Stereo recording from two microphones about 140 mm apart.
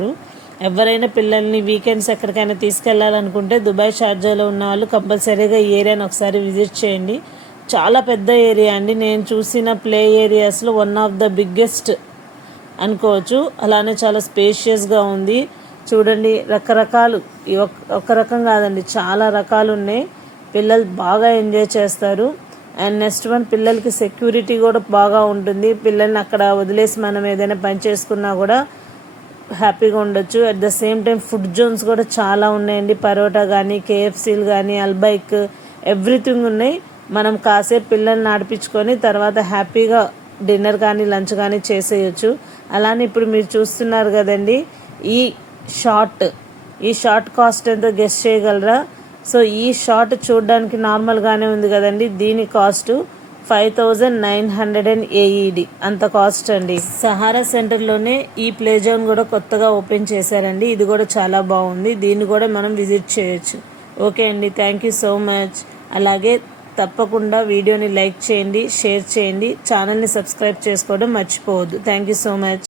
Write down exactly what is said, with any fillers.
ఎవరైనా పిల్లల్ని వీకెండ్స్ ఎక్కడికైనా తీసుకెళ్లాలనుకుంటే దుబాయ్ షార్జాలో ఉన్న వాళ్ళు కంపల్సరీగా ఈ ఏరియాని ఒకసారి విజిట్ చేయండి. చాలా పెద్ద ఏరియా అండి. నేను చూసిన ప్లే ఏరియాస్లో వన్ ఆఫ్ ద బిగ్గెస్ట్ అనుకోవచ్చు. అలానే చాలా స్పేషియస్గా ఉంది. చూడండి, రకరకాలు ఒక రకం కాదండి, చాలా రకాలు ఉన్నాయి. పిల్లలు బాగా ఎంజాయ్ చేస్తారు. అండ్ నెక్స్ట్ వన్, పిల్లలకి సెక్యూరిటీ కూడా బాగా ఉంటుంది. పిల్లల్ని అక్కడ వదిలేసి మనం ఏదైనా పని చేసుకున్నా కూడా హ్యాపీగా ఉండొచ్చు. At the same time food Jones కూడా చాలా ఉన్నాయండి. పరోటా కానీ, కేఎఫ్సీలు కానీ, అల్బైక్, ఎవ్రీథింగ్ ఉన్నాయి. మనం కాసేపు పిల్లల్ని నడిపించుకొని తర్వాత హ్యాపీగా డిన్నర్ కానీ లంచ్ కానీ చేసేయచ్చు. అలానే ఇప్పుడు మీరు చూస్తున్నారు కదండి, ఈ షార్ట్ ఈ షార్ట్ కాస్ట్ ఎంతో గెస్ చేయగలరా? సో ఈ షార్ట్ చూడడానికి నార్మల్గానే ఉంది కదండి, దీని cost five thousand nine hundred and AED అంత కాస్ట్ అండి. సహారా సెంటర్లోనే ఈ ప్లే జోన్ కూడా కొత్తగా ఓపెన్ చేశారండి. ఇది కూడా చాలా బాగుంది. దీన్ని కూడా మనం విజిట్ చేయొచ్చు. ఓకే అండి, థ్యాంక్ యూ సో మచ్. అలాగే తప్పకుండా వీడియోని లైక్ చేయండి, షేర్ చేయండి, ఛానల్ని సబ్స్క్రైబ్ చేసుకోవడం మర్చిపోవద్దు. Thank you so much.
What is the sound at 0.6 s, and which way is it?
A woman's voice, 50° right (ahead or behind).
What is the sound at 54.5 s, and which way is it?
Speech, 20° right (ahead or behind).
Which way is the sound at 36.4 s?
15° right (ahead or behind).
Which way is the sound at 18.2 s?
20° right (ahead or behind).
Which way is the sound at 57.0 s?
35° right (ahead or behind).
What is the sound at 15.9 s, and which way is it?
Speech, 20° right (ahead or behind).